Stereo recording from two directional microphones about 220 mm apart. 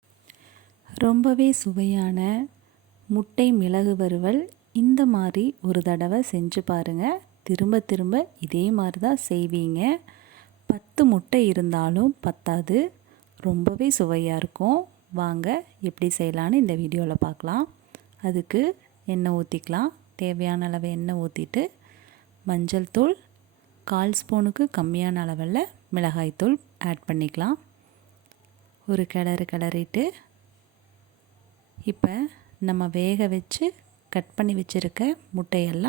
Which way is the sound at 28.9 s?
45° right (ahead or behind).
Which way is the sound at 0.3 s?
40° right (ahead or behind).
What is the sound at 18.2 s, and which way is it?
Speech, 45° right (ahead or behind).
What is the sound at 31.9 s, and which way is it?
A woman's voice, 45° right (ahead or behind).